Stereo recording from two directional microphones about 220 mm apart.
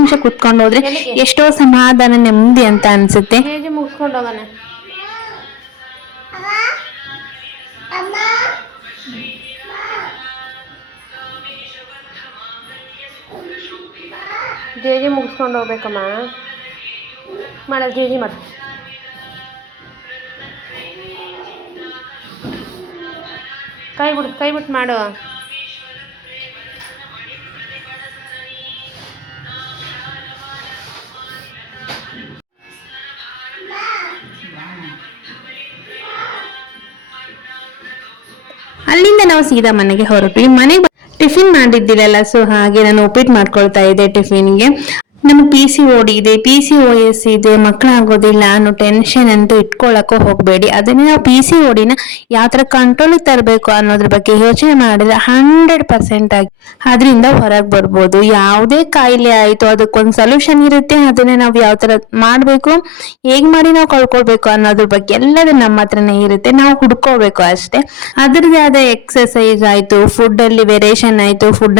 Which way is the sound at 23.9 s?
5° left (ahead or behind).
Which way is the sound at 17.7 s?
10° left (ahead or behind).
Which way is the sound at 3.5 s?
5° right (ahead or behind).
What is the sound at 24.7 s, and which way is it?
Speech, 5° right (ahead or behind).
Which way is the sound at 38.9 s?
50° left (ahead or behind).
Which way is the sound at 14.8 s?
10° left (ahead or behind).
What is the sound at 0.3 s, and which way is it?
A woman's voice, 50° left (ahead or behind).